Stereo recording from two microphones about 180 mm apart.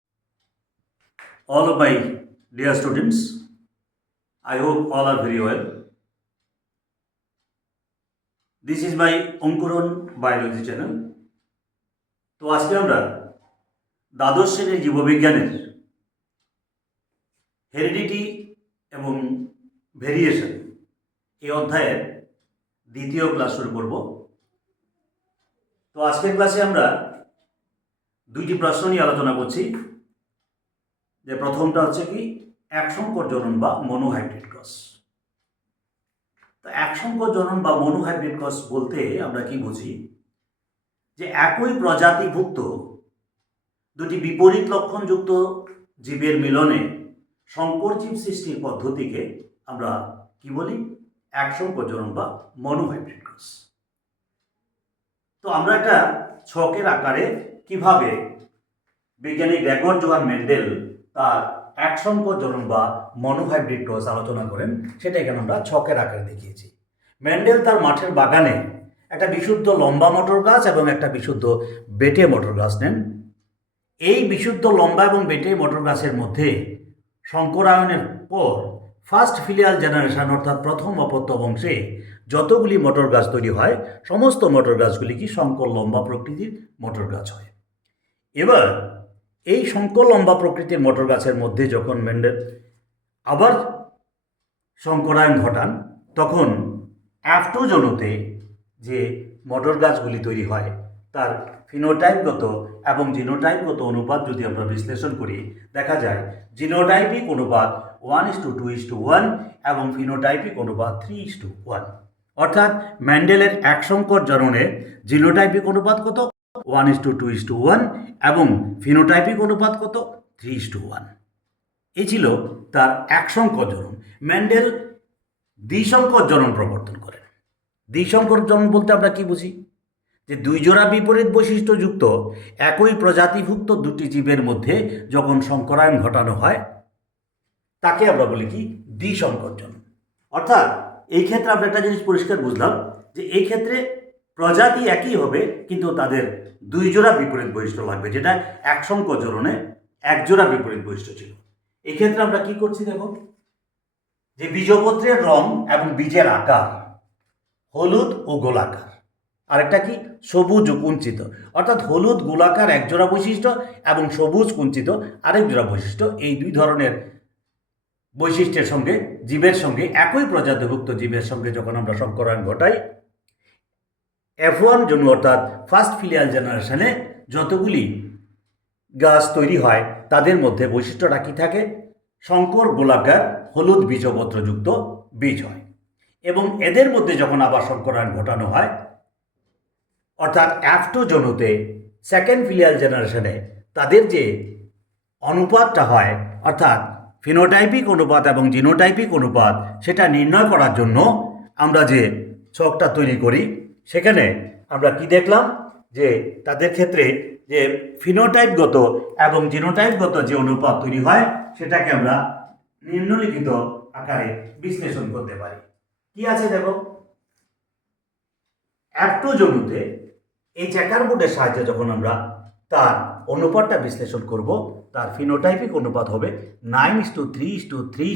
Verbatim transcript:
All of my dear students, I hope all are very well. This is my অঙ্কুরন biology channel. তো আজকে আমরা দ্বাদশ শ্রেণীর জীববিজ্ঞানের হেরিডিটি এবং ভেরিয়েশন এই অধ্যায়ের দ্বিতীয় ক্লাস শুরু করব। তো আজকের ক্লাসে আমরা দুইটি প্রশ্ন নিয়ে আলোচনা করছি। যে প্রথমটা হচ্ছে কি একসংকর জনন বা মনোহাইব্রিড ক্রস। তো একসংকর জনন বা মনোহাইব্রিড ক্রস বলতে আমরা কি বুঝি, যে একই প্রজাতিভুক্ত দুটি বিপরীত লক্ষণযুক্ত জীবের মিলনে সংকর জীব সৃষ্টির পদ্ধতিকে আমরা কি বলি, একসংকর জনন বা মনোহাইব্রিড ক্রস। তো আমরা একটা ছকের আকারে কিভাবে বিজ্ঞানী গ্রেগর জোহান মেন্ডেল তার একসংকর জনন বা মনোহাইব্রিড ক্রস আলোচনা করেন সেটা এখানে আমরা ছকের আকারে দেখিয়েছি। মেন্ডেল তার মাঠের বাগানে একটা বিশুদ্ধ লম্বা মটর গাছ এবং একটা বিশুদ্ধ বেটে মটর গাছ নেন। এই বিশুদ্ধ লম্বা এবং বেটে মটর গাছের মধ্যে সংকরায়নের পর ফার্স্ট ফিলিয়াল জেনারেশন অর্থাৎ প্রথম অপত্য বংশে যতগুলি মটর গাছ তৈরি হয় সমস্ত মটর গাছগুলি কি সংকর লম্বা প্রকৃতির মটর গাছ হয়। এবার এই সংকর লম্বা প্রকৃতির মটর গাছের মধ্যে যখন মেন্ডেল আবার সংকরায়ন ঘটান তখন অ্যাফটোজনুতে যে মটর গাছগুলি তৈরি হয় তার ফিনোটাইপগত এবং জিনোটাইপগত অনুপাত যদি আমরা বিশ্লেষণ করি দেখা যায় জিনোটাইপিক অনুপাত one is to two is to one এবং ফিনোটাইপিক অনুপাত থ্রি ইস টু ওয়ান। অর্থাৎ মেন্ডেলের একসংকর জননে জিনোটাইপিক অনুপাত কত, one is to two is to one এবং ফিনোটাইপিক অনুপাত কত, থ্রি ইস টু ওয়ান। এই ছিল তার একসংকর জনন। মেন্ডেল দ্বিসংকর জনন প্রবর্তন করেন। দ্বিসংকর জনন বলতে আমরা কি বুঝি, যে দুই জোড়া বিপরীত বৈশিষ্ট্যযুক্ত একই প্রজাতিভুক্ত দুটি জীবের মধ্যে যখন সংকরায়ন ঘটানো হয় তাকে আমরা বলি কি দ্বিসংকর জনন। অর্থাৎ এই ক্ষেত্রে আমরা একটা জিনিস পরিষ্কার বুঝলাম যে এই ক্ষেত্রে প্রজাতি একই হবে কিন্তু তাদের দুই জোড়া বিপরীত বৈশিষ্ট্য লাগবে, যেটা একসংকর জননে এক জোড়া বিপরীত বৈশিষ্ট্য ছিল। এই ক্ষেত্রে আমরা কি করছি দেখো, যে বীজপত্রের রং এবং বীজের আকার হলুদ ও গোলাকার, আরেকটা কি সবুজ ও কুঞ্চিত। অর্থাৎ হলুদ গোলাকার এক জোড়া বৈশিষ্ট্য এবং সবুজ কুঞ্চিত আরেক জোড়া বৈশিষ্ট্য, এই দুই ধরনের বৈশিষ্ট্যের সঙ্গে জীবের সঙ্গে একই প্রজাতিভুক্ত জীবের সঙ্গে যখন আমরা সংকরায়ন ঘটাই এফ ওয়ান জন্ম অর্থাৎ ফার্স্ট ফিলিয়াল জেনারেশনে যতগুলি গাছ তৈরি হয় তাদের মধ্যে বৈশিষ্ট্যটা কী থাকে, সংকর গোলাকার হলুদ বীজপত্রযুক্ত বীজ হয়। এবং এদের মধ্যে যখন আবার সংকরায়ন ঘটানো হয় অর্থাৎ অ্যাফটোজনুতে সেকেন্ড ফিলিয়াল জেনারেশনে তাদের যে অনুপাতটা হয় অর্থাৎ ফিনোটাইপিক অনুপাত এবং জিনোটাইপিক অনুপাত সেটা নির্ণয় করার জন্য আমরা যে ছকটা তৈরি করি সেখানে আমরা কি দেখলাম, যে তাদের ক্ষেত্রে যে ফিনোটাইপগত এবং জিনোটাইপগত যে অনুপাত তৈরি হয় সেটাকে আমরা নিম্নলিখিত আকারে বিশ্লেষণ করতে পারি। কি আছে দেখো, অ্যাফটোজনুতে এই চেকারবোর্ডের সাহায্যে যখন আমরা তার অনুপাতটা বিশ্লেষণ করব তার ফিনোটাইপিক অনুপাত হবে nine is to three is to three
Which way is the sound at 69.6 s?
60° left (ahead or behind).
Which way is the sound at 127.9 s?
65° left (ahead or behind).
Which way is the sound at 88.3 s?
65° left (ahead or behind).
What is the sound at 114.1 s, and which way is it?
A man's voice, 75° left (ahead or behind).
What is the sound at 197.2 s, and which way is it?
A man's voice, 70° left (ahead or behind).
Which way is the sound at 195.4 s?
60° left (ahead or behind).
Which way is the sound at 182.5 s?
65° left (ahead or behind).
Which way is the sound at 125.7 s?
55° left (ahead or behind).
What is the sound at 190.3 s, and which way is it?
A man's voice, 65° left (ahead or behind).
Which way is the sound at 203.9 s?
55° left (ahead or behind).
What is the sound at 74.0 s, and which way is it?
Speech, 60° left (ahead or behind).